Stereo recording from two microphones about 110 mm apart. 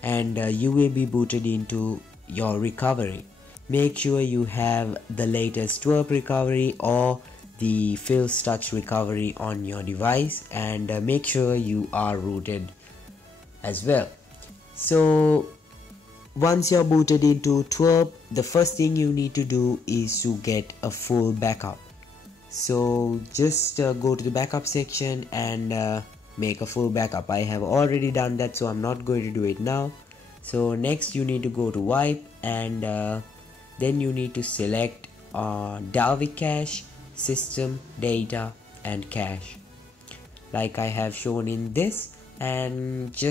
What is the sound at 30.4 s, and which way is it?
Speech, 15° left (ahead or behind).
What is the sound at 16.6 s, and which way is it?
Speech, 30° left (ahead or behind).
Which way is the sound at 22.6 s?
30° left (ahead or behind).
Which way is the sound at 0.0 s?
20° left (ahead or behind).